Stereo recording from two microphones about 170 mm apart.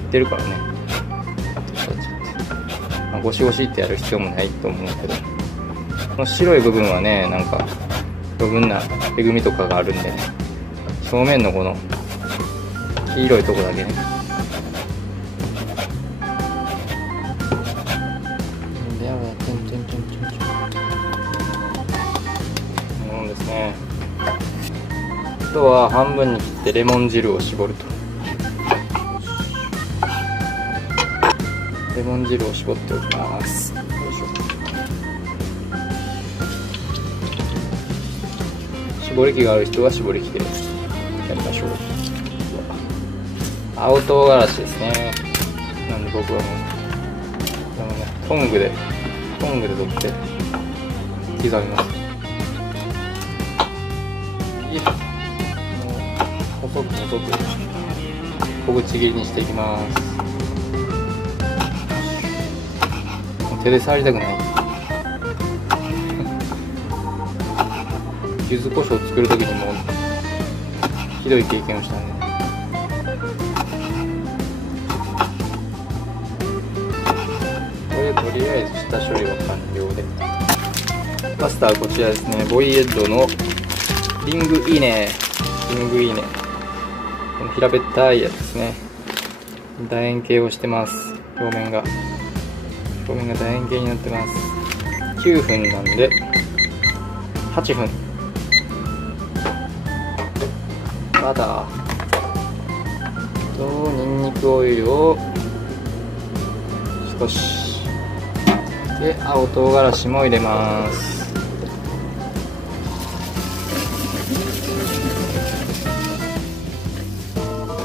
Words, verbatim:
ってるからね。後処理って、まあ、ゴシゴシってやる必要もないと思うけど、この白い部分はね、なんか余分なえぐみとかがあるんでね、表面のこの黄色いとこだけね、ものですね。あとは半分に切ってレモン汁を絞ると。レモン汁を絞っておきます。よいしょ。絞り器がある人は絞り器でやりましょう。青唐辛子ですね。なんで僕はもう、このね、トングで、トングで取って刻みます。いい。もう細く細く小口切りにしていきます。手で触りたくない。柚子胡椒を作るときにもうひどい経験をしたんで、ね、これでとりあえず下処理は完了で、パスタはこちらですね。ボイエッドのリングいいねリングいいねこの平べったいやつですね。楕円形をしてます。表面が表面が楕円形になってます。きゅうふんなんではちふん。バターとニンニクオイルを少しで、青唐辛子も入れます。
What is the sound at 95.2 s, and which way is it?
Speech, 15° right (ahead or behind).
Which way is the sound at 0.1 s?
15° right (ahead or behind).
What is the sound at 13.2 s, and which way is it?
Speech, 15° right (ahead or behind).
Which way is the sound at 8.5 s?
15° right (ahead or behind).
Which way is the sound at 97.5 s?
10° right (ahead or behind).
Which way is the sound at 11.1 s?
20° right (ahead or behind).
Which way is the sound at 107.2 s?
15° right (ahead or behind).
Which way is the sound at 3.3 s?
20° right (ahead or behind).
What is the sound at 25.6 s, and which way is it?
Speech, 10° right (ahead or behind).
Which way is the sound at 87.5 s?
10° right (ahead or behind).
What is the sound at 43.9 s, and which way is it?
Speech, 5° right (ahead or behind).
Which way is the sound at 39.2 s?
20° right (ahead or behind).